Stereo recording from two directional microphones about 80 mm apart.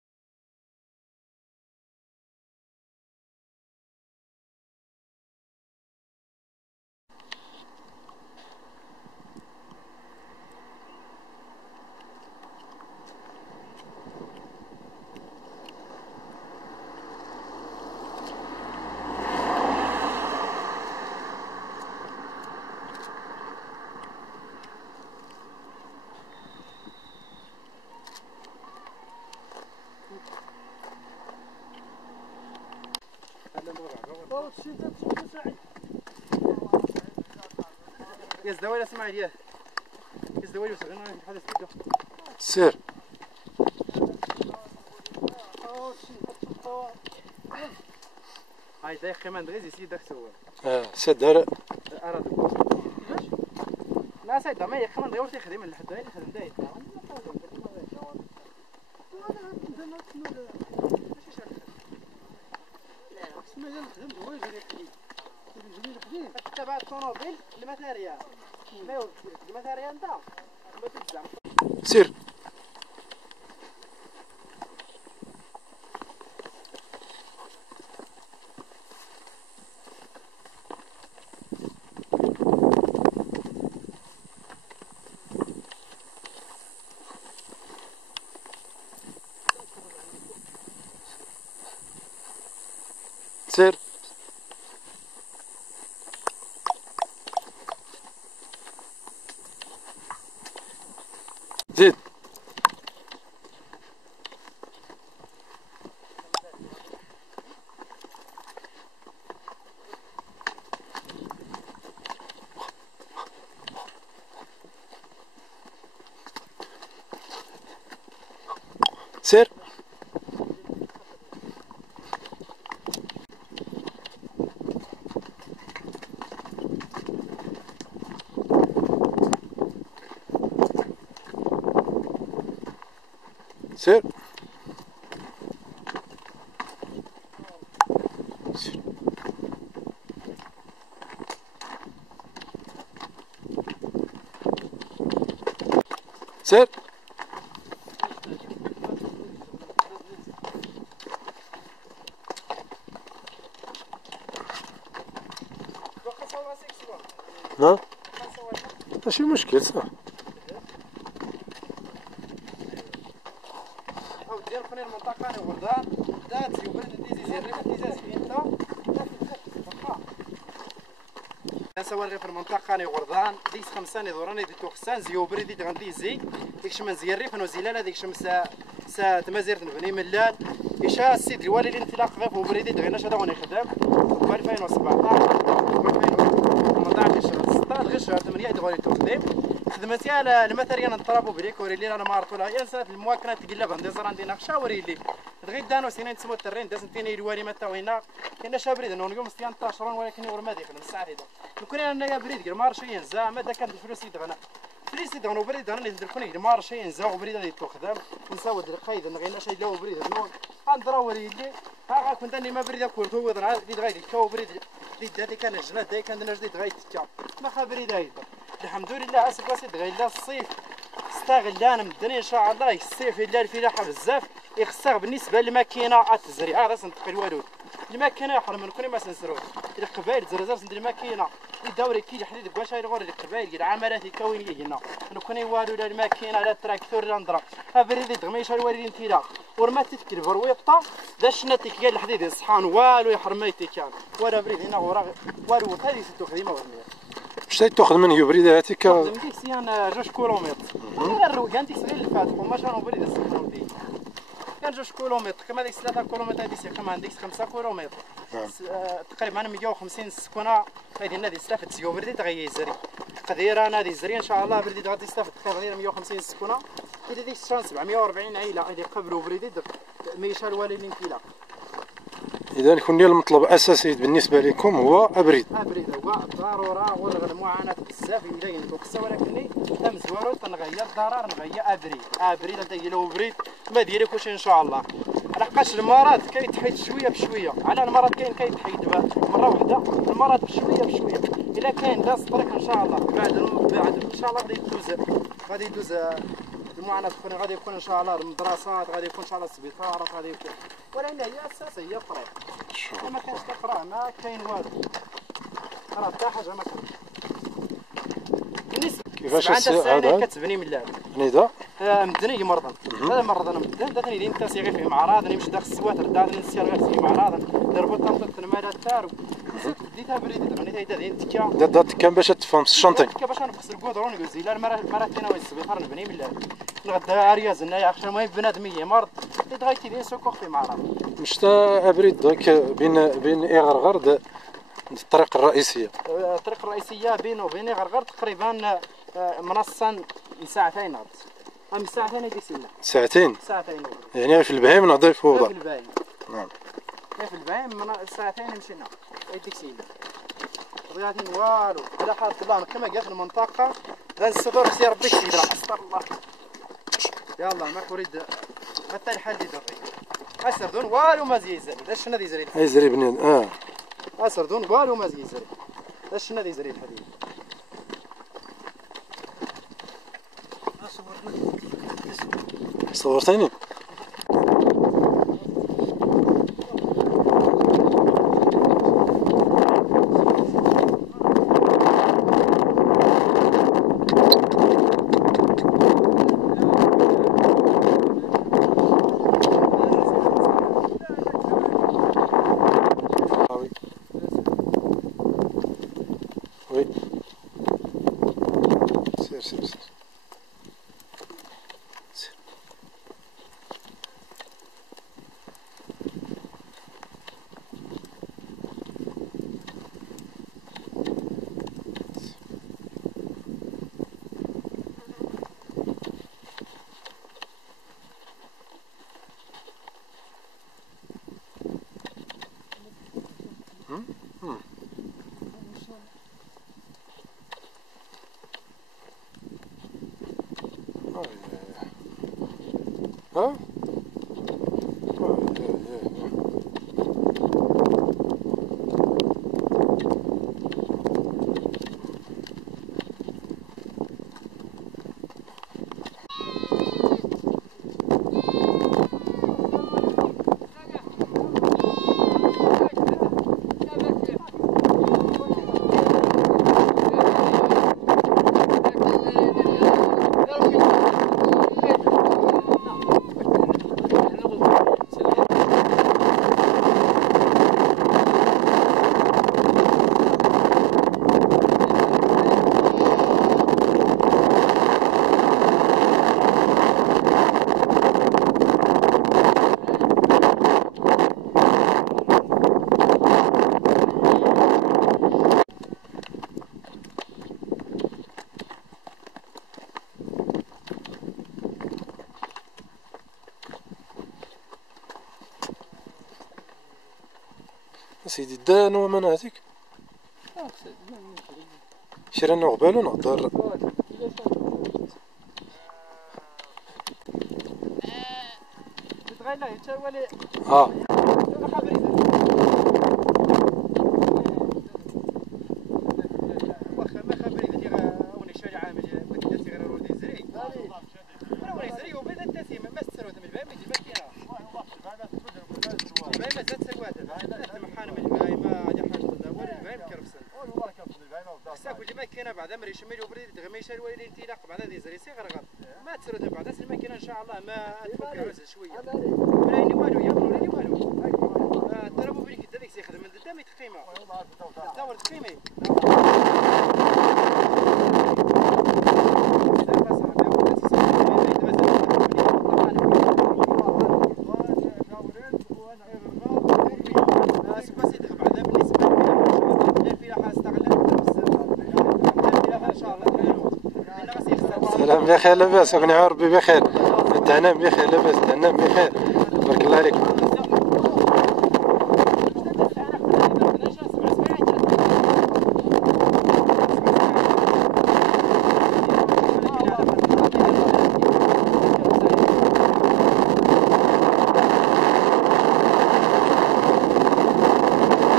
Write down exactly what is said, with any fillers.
يزدوي لا سمع ليه يزدوي وسغنا هذا سبيكو سير هاي داي خيمان دغيز يسي داك سوا اه سدر اراد لا سيد ما يخمن دايوش يخدم لحد داي يخدم داي ما يلا نخدم هو يجري يجري تبع الطوموبيل المثاريه ما يوجد المثاريه انت ما تلزم سير سير زيد سير سير سير لا ماشي مشكل صح. او ديال خلي المنطقه انا وردان ذات يبرد ديزي جرب ديزاز انت سوار في المنطقه انا وردان ديك خمسه دوراني دي توخسان زيو بريدي غنديزي ديكش من زيري فنو زيلاله ديكش مسا سا تمازيرت نبني ملال إشاء السيد الوالي اللي انطلاق غير في بريدي دغيناش هذا وانا خدام في ألفين وسبعطاش ثمنطاش ستطاش غير شهر ثمانية دغوري تخدم خدمتي على المثريا نطرابو بريك وري لي انا ما عرفتو لها سنه المواكنه تقلب عندي زران دي نقشه وري لي دغيا دانو سينين تسمو الترين داز نتيني الوالي متا وهنا كاين شا بريد انه اليوم ستيان تاشرون ولكن ور ما ديخل الساعه هذا لو كان انا بريد غير مارشيين زعما ماذا كانت الفلوس دغنا فليس دغنا بريد انا ندير كوني مارشيين زاو بريد اللي تخدم نساود القيد نغينا شي لاو بريد نو غندرا وري لي ها كنت اني ما بريد كل هو درا دي دغاي كاو بريد دي داتي كان الجنات داي كان نجد دغاي تكا ما خا بريد هيدا الحمد لله اسف واسيد غير لا الصيف استغلان مدني ان شاء الله الصيف الا الفلاحه بزاف يخسر بالنسبه للماكينه التزريعه غير سنتقي الوالود الماكينه يحرم من كل ما سنسروه القبائل زرزر ندير الماكينه الدوري كي حديد باش يغور القبائل العمالات يكون لي هنا نكوني والو لا الماكينه لا التراكتور لا نضرب ابريدي دغميش الوالدين انتيلا ورما تتكل برويطه داش نتك قال الحديد الصحان والو يحرميتي كان ولا بريد هنا ورا والو هذه ستو خدمه ورميه شتي تاخذ من هبريد هاتيك ديك سيان جوج كيلومتر غير روكان تيسري الفاتح وما شانو بريد الصحان دي كان جوج كيلومتر كما ديك ثلاثة كيلومتر هذه سي كما عندك خمسة كيلومتر تقريبا مئة وخمسين سكونه هذه النادي استفدت سيو بردي تغيي الزري قديره نادي الزري ان شاء الله بردي غادي يستفد تقريبا مئة وخمسين سكونه إذا ديك سبعمئة وأربعين عائله اللي قبلوا بريدي ميشال والدين كيلا. اذا كون المطلب الاساسي بالنسبه لكم هو ابريد ابريد هو ضروره ولغ المعاناه بزاف مداين توقسه ولكن تم زوارو تنغير ضرر نغير ابريد ابريد داير له بريد ما ديري كلشي ان شاء الله لحقاش المرض كيتحيد شويه بشويه على المرض كاين كيتحيد مره واحده المرض بشويه بشويه الا كاين داز الطريق ان شاء الله بعد بعد ان شاء الله غادي يدوز غادي يدوز المعاناه تكون غادي يكون ان شاء الله المدرسات غادي يكون ان شاء الله السبيطارات غادي يكون ولكن هي اساسيه الطريق. ما كتقرا ما كاين والو راه حتى حاجه ما كاينش. بالنسبه كيفاش هذا كتبني من اللعب نيدا مدني مرضا هذا مرض انا مدن داتني دين التاسي غير فيه معراض نمشي داخل السوات رداد نسير غير فيه معراض ضربوا طنطا المال تاعو بديتها بريد غنيتها يدا دين تكا دا تكا باش تفهم الشنطين تكا باش نفصل الكودرون يقول لا المراه المراه كاينه وين السبيخار نبني من اللعب نغدا ارياز هنايا عشان المهم بنادميه مرض تغيتي دين سوكور في معراض مش تا ابريد داك بين بين اغرغر الطريق الرئيسيه الطريق الرئيسيه بينه وبين غرغر تقريبا منصه ساعتين نهض ام ساعتين هيدي سنه ساعتين ساعتين يعني في البهايم نهضر فوق في البهايم نعم في البهايم من ساعتين مشينا هيديك سنه غادي والو على حال الله كما قال في المنطقه هذا الصدور سي ربي يسير استر الله يلا ما اريد حتى الحل دي دري اسردون والو ما زي يزري لا شنو دي زري يزري بنين اه اسردون والو ما زي يزري لا شنو دي زري الحديد صورتيني وي سير سير سير ها؟ سيدي دا نوع من هذيك شرينا قبالو نهضر ها بعد امر يشمل وبريد غميشه الوالد انطلاق بعد هذه زري صغر غر ما تسرد بعد هذه الماكينه ان شاء الله ما تفكر عزل شويه ولا يني والو يا ولا يني والو ضربوا بريك هذيك يخدم من قدام يتقيمه تصور تقيمه سلام بخير لاباس اغني عربي بخير الدهنام بخير لاباس الدهنام بخير بارك الله عليك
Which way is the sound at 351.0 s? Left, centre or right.
Right.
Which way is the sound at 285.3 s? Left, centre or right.
Centre.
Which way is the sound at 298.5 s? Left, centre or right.
Right.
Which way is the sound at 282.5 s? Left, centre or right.
Centre.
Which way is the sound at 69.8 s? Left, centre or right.
Centre.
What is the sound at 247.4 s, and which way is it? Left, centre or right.
Speech, centre.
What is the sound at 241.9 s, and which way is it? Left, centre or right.
Speech, right.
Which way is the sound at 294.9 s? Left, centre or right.
Right.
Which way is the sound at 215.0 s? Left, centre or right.
Right.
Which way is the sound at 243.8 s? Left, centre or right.
Right.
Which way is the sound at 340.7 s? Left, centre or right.
Right.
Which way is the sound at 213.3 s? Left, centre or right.
Right.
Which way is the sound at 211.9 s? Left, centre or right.
Centre.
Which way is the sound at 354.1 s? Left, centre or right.
Right.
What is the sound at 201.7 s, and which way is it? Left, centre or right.
Speech, centre.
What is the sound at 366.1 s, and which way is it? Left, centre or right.
Speech, right.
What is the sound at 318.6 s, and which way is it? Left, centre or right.
Speech, right.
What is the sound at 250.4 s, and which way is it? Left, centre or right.
Speech, right.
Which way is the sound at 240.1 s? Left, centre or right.
Left.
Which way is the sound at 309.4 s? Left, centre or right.
Centre.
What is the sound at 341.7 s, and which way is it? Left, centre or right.
Speech, right.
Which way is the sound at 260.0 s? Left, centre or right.
Centre.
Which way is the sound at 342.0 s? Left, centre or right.
Right.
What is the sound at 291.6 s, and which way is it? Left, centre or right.
Speech, centre.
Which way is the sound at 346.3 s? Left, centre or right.
Centre.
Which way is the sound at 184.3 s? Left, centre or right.
Centre.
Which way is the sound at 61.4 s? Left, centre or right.
Centre.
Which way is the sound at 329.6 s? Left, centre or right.
Centre.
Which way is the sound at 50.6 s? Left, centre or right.
Centre.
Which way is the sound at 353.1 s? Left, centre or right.
Right.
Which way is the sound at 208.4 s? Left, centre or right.
Left.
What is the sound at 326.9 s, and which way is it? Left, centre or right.
Speech, centre.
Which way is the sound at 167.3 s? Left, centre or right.
Centre.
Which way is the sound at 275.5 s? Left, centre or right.
Right.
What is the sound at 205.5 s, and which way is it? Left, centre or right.
Speech, centre.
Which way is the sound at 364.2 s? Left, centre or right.
Right.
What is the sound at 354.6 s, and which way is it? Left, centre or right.
Speech, centre.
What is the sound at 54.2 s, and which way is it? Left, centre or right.
Speech, centre.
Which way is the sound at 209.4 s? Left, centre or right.
Left.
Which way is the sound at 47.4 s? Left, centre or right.
Centre.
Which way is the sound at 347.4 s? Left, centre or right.
Right.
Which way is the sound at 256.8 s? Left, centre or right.
Centre.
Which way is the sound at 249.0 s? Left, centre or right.
Right.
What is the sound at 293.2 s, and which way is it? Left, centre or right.
Speech, right.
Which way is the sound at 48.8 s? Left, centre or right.
Right.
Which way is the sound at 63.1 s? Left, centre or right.
Centre.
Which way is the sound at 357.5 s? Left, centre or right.
Left.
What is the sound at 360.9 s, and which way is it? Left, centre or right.
Speech, centre.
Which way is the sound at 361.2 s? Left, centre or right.
Right.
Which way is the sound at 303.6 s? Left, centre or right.
Right.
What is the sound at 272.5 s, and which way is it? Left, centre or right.
Speech, centre.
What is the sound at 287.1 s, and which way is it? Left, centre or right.
Speech, centre.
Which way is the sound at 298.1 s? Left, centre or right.
Right.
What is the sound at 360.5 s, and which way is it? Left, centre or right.
Speech, centre.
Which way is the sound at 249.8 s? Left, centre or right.
Centre.